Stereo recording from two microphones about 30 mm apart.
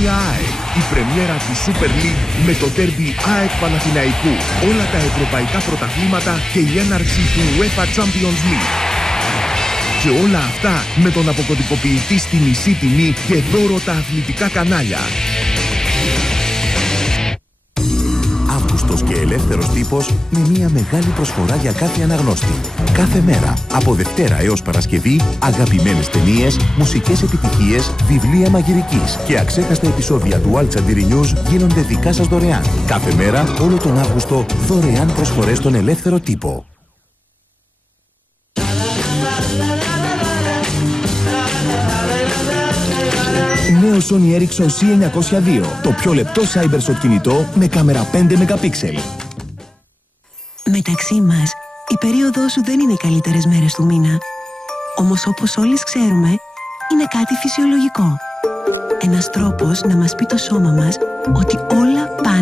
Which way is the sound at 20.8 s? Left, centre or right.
Centre.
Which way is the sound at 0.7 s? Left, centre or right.
Centre.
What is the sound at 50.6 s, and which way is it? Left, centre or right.
Speech, centre.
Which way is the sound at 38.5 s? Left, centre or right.
Centre.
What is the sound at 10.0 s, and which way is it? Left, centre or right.
Speech, centre.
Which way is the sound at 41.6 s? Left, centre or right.
Centre.